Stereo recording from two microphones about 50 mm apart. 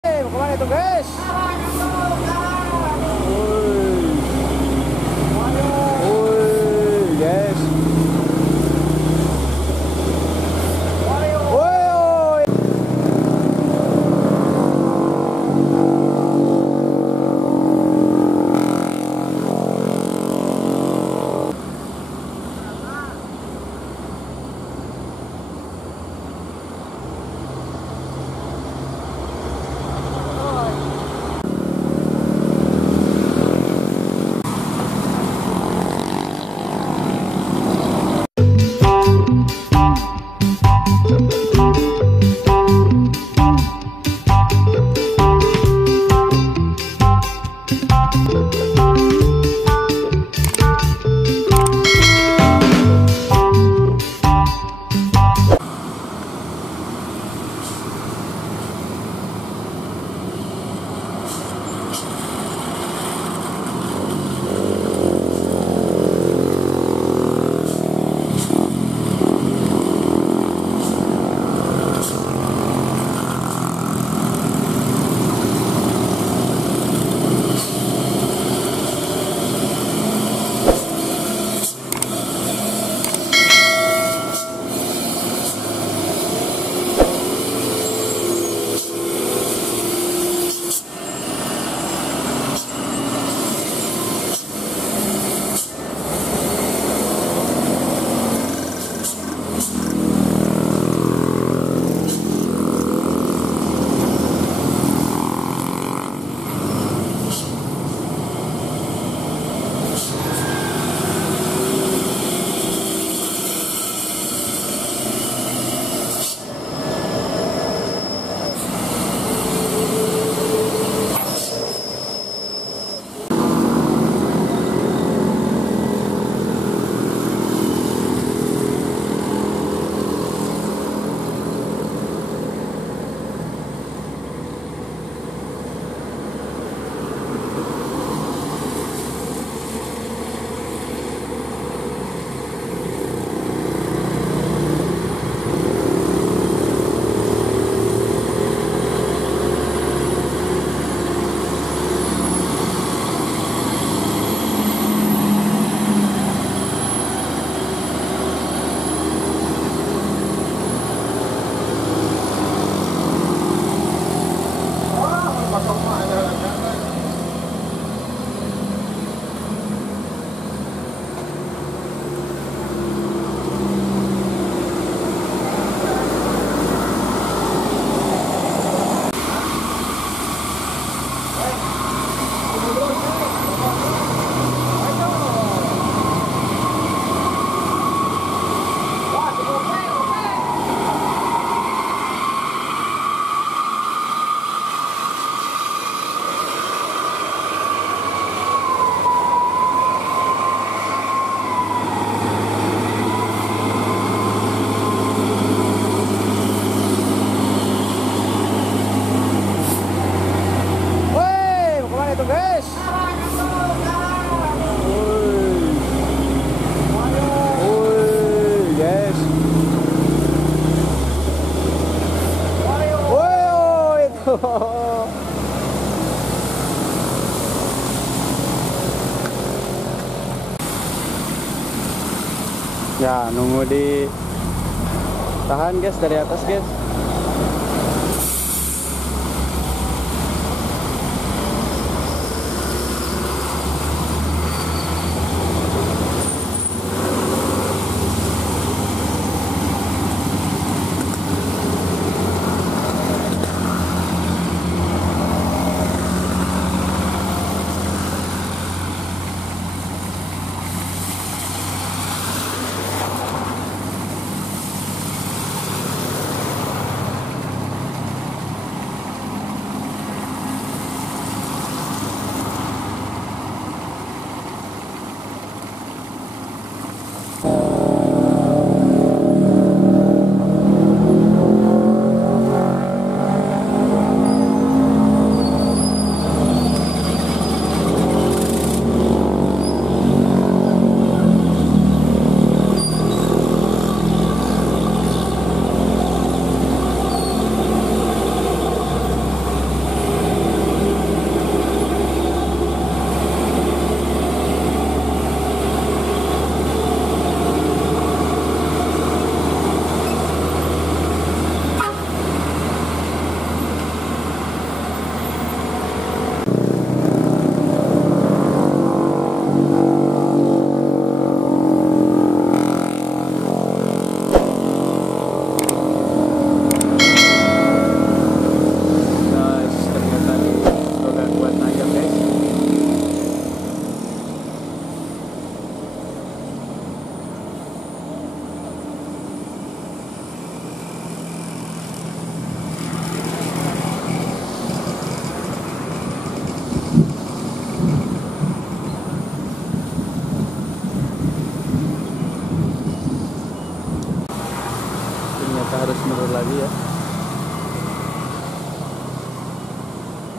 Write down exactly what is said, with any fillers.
Eh, kemana itu guys? Woi, guys. Ya, nunggu di tahan guys dari atas guys. Harus menurun lagi ya.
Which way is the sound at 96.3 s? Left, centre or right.
Centre.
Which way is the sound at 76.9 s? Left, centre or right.
Centre.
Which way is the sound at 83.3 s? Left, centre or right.
Centre.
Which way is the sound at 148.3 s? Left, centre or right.
Centre.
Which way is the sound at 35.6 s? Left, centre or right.
Centre.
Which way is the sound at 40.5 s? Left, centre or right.
Centre.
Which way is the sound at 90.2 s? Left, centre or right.
Centre.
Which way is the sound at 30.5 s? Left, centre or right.
Centre.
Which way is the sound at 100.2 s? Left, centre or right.
Centre.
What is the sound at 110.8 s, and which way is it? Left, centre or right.
Vehicle, centre.